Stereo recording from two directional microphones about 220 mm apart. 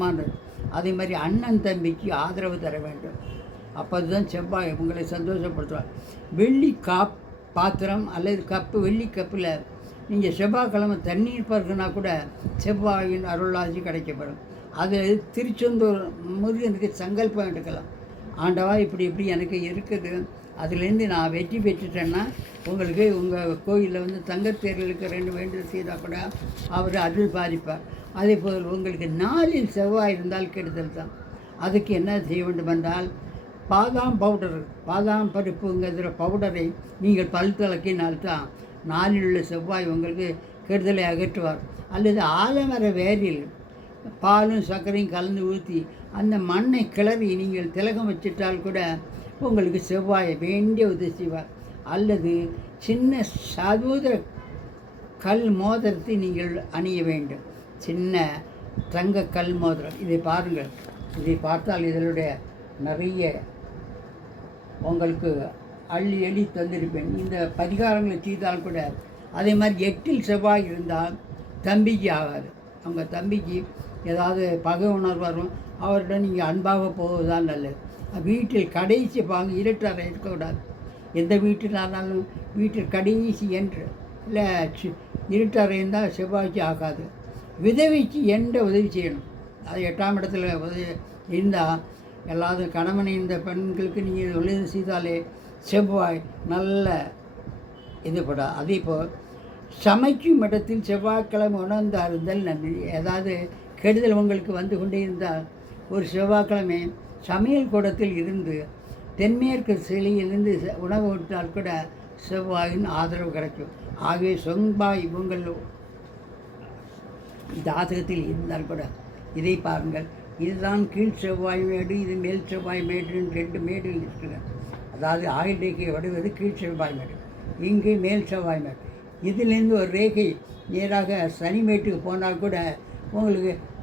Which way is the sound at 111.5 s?
5° right (ahead or behind).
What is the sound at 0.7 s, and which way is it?
Speech, centre (ahead or behind).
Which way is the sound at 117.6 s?
5° right (ahead or behind).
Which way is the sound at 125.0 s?
10° right (ahead or behind).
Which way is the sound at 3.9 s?
Centre (ahead or behind).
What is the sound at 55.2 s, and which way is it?
Speech, 5° right (ahead or behind).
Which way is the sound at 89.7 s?
Centre (ahead or behind).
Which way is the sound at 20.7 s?
5° right (ahead or behind).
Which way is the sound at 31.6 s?
5° right (ahead or behind).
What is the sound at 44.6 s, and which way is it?
Speech, 5° right (ahead or behind).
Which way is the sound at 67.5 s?
10° right (ahead or behind).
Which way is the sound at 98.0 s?
Centre (ahead or behind).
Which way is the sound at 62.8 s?
15° right (ahead or behind).